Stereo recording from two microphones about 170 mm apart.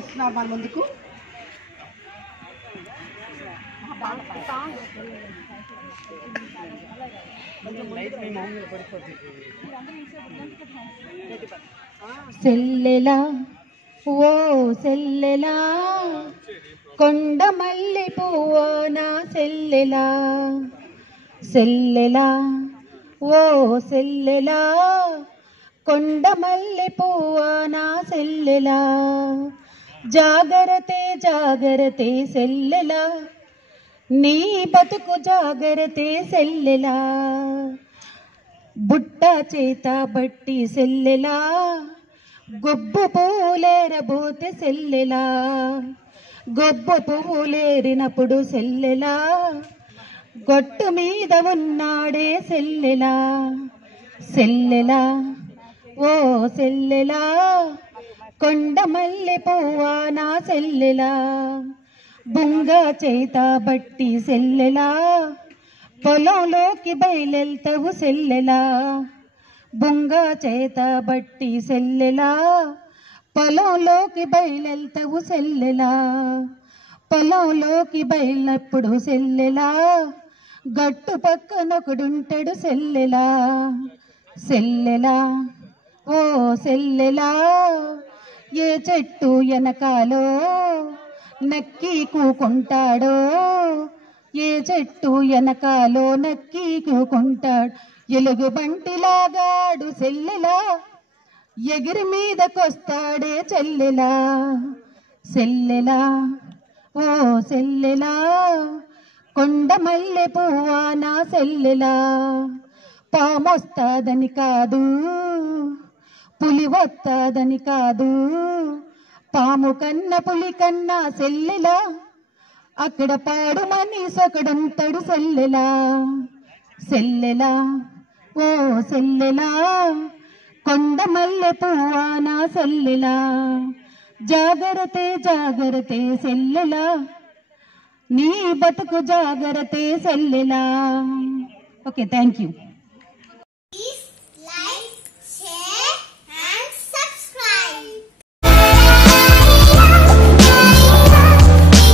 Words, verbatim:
మన ముందుకు సెల్లెలా ఓ సెల్లెలా కొండ మల్లె పువ్వా నా సెల్లెలా సెల్లెలా ఓ సెల్లెలా కొండ మల్లె పువ్వా నా సెల్లెలా జాగరతే జాగరతే సెల్లెలా నీ బతుకు జాగరతే సెల్లెలా బుట్ట చేత బట్టి సెల్లెలా గొబ్బు పూలేరబోతే సెల్లెలా గొబ్బు పువ్వులేరినప్పుడు సెల్లెలా గొట్టు మీద ఉన్నాడే సెల్లెలా సెల్లెలా ఓ సెల్లెలా కొండ మల్లె పువ్వా నా సెల్లెలా బుంగ చేత బట్టి సెల్లెలా పొలంలోకి బయలెళ్తావు సెల్లెలా బుంగ చేత బట్టి సెల్లెలా పొలంలోకి బయలెళ్తావు సెల్లెలా పొలంలోకి బయలప్పుడు సెల్లెలా గట్టు పక్కనొకడుంటాడు సెల్లెలా సెల్లెలా ఓ సెల్లెలా ఏ చెట్టు వెనకాలో నక్కి కూకుంటాడో ఏ చెట్టు వెనకాలో నక్కి కూకుంటాడు ఎలుగు బంటిలాగాడు సెల్లెలా ఎగిరి మీదకొస్తాడే చెల్లెలా సెల్లెలా ఓ సెల్లెలా కొండ మల్లె పువ్వా నా సెల్లెలా పామొస్తాదని కాదు పులి వస్తాదని కాదు పాము కన్న పులి కన్నా సెల్లెలా అక్కడ పాడు మనీసొకడంతడు సెల్లెలా సెల్లెలా ఓ సెల్లెలా కొండ మల్లె పువ్వా నా సెల్లెలా జాగరతే జాగరతే సెల్లెలా నీ బతుకు జాగరతే సెల్లెలా. Okay, thank you.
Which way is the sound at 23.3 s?
40° right (ahead or behind).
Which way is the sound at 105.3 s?
30° right (ahead or behind).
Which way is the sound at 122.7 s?
30° right (ahead or behind).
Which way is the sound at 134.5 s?
10° right (ahead or behind).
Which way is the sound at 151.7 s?
Centre (ahead or behind).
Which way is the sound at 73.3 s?
30° right (ahead or behind).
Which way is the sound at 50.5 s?
40° right (ahead or behind).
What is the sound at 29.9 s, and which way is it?
Speech, 40° right (ahead or behind).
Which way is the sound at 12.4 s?
50° right (ahead or behind).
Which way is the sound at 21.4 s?
45° right (ahead or behind).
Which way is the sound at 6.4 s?
Centre (ahead or behind).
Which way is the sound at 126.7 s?
35° right (ahead or behind).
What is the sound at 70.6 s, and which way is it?
A woman's voice, 35° right (ahead or behind).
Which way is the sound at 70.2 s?
10° right (ahead or behind).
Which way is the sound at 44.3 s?
35° right (ahead or behind).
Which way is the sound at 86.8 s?
30° right (ahead or behind).